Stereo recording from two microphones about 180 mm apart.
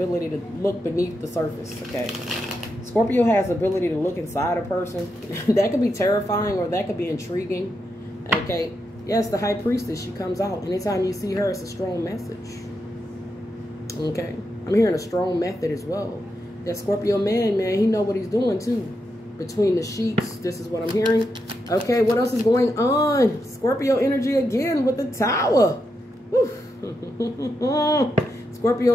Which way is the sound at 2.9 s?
10° left (ahead or behind).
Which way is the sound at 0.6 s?
15° left (ahead or behind).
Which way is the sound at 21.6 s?
20° left (ahead or behind).